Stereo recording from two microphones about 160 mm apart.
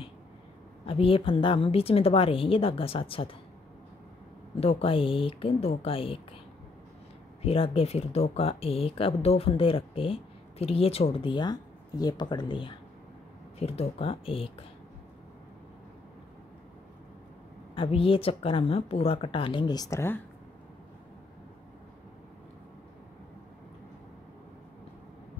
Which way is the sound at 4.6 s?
40° left (ahead or behind).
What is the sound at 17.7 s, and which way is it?
A woman's voice, 35° left (ahead or behind).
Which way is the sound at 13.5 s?
40° left (ahead or behind).